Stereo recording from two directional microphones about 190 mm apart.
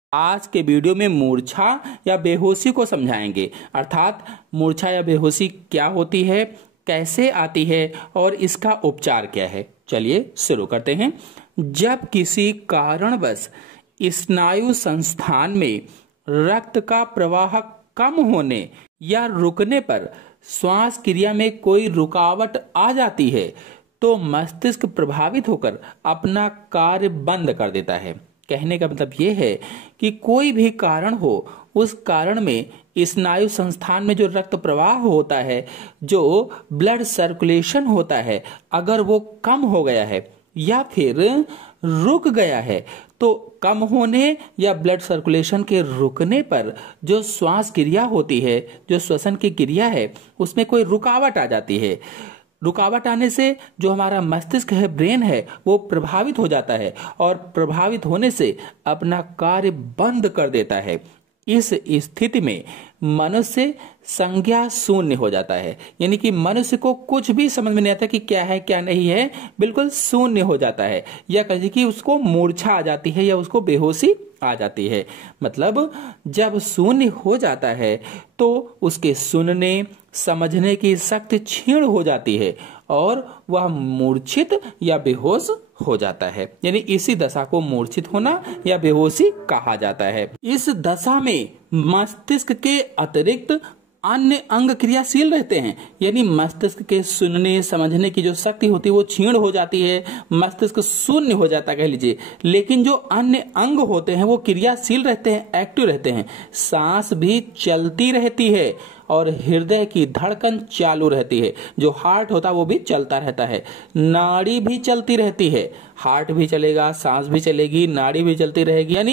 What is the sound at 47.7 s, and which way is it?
Speech, 40° right (ahead or behind).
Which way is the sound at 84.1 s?
40° right (ahead or behind).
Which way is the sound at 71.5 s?
35° right (ahead or behind).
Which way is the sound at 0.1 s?
45° right (ahead or behind).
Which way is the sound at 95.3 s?
40° right (ahead or behind).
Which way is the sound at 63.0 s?
35° right (ahead or behind).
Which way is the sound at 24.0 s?
40° right (ahead or behind).